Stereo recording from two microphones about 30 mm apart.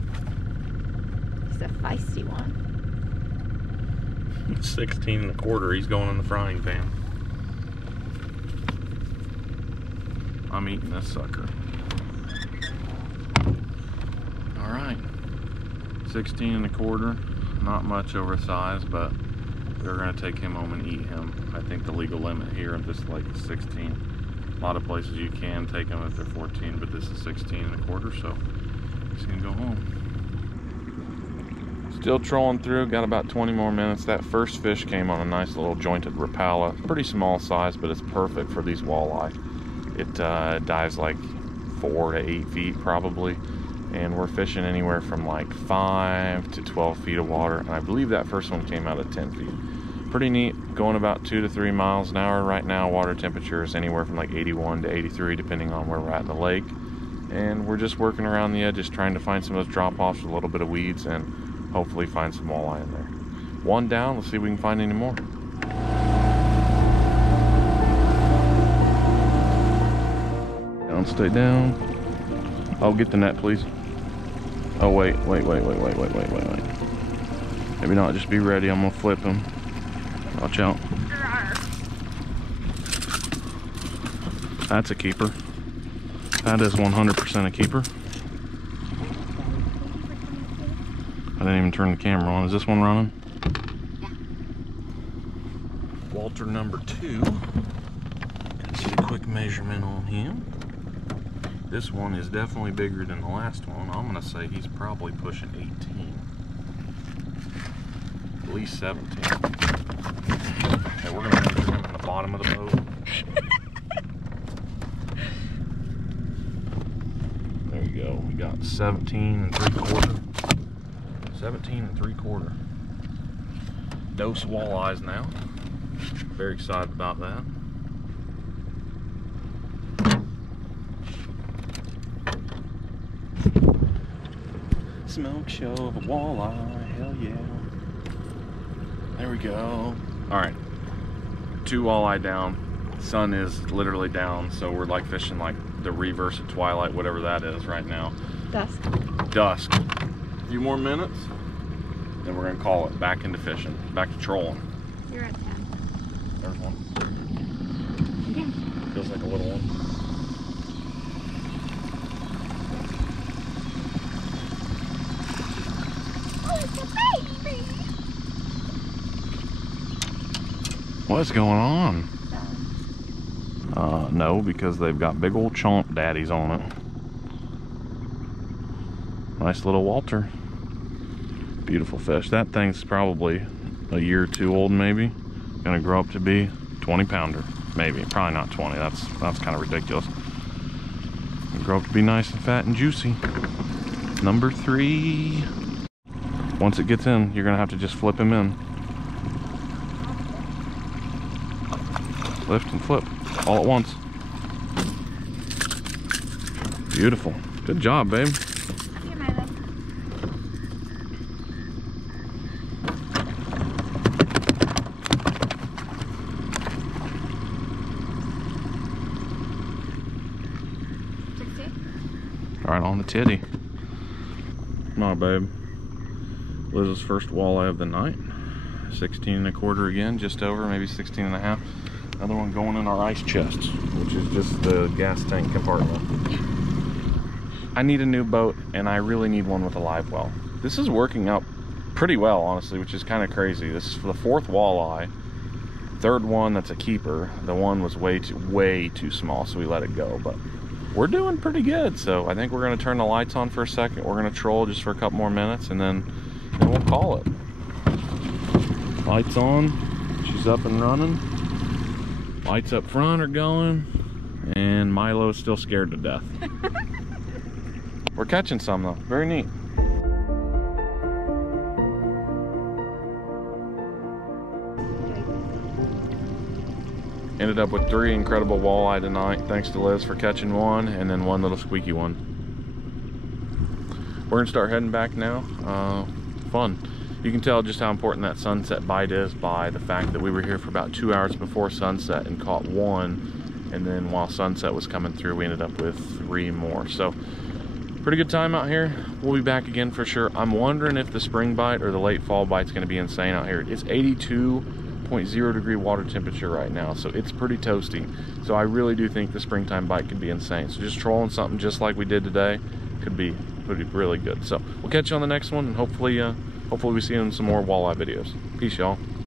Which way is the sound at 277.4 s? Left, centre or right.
Centre.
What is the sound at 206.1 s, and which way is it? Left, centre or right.
Vehicle, right.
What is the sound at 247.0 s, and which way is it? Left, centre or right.
Speech, right.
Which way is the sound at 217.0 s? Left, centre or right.
Centre.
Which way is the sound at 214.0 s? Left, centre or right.
Right.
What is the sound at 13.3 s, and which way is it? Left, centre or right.
Vehicle, right.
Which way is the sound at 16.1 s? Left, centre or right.
Right.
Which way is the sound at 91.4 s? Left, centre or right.
Centre.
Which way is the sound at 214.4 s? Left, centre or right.
Right.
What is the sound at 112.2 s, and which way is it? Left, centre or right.
Speech, right.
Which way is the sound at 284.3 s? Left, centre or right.
Right.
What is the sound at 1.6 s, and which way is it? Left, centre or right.
Speech, right.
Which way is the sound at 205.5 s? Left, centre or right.
Right.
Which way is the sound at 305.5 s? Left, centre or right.
Right.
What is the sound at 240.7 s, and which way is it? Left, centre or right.
Speech, right.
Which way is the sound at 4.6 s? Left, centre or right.
Centre.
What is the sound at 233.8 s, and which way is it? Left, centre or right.
Speech, centre.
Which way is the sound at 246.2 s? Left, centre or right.
Right.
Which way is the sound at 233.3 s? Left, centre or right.
Centre.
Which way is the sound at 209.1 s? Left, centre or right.
Right.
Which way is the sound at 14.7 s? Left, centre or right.
Right.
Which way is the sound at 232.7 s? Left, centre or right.
Right.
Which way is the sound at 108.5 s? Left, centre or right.
Centre.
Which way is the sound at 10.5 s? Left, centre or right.
Right.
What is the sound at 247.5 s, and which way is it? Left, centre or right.
Speech, right.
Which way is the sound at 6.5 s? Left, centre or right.
Right.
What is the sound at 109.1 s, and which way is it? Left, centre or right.
Vehicle, right.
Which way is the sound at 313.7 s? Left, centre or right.
Right.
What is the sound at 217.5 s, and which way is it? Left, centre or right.
Vehicle, centre.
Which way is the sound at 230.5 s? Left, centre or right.
Right.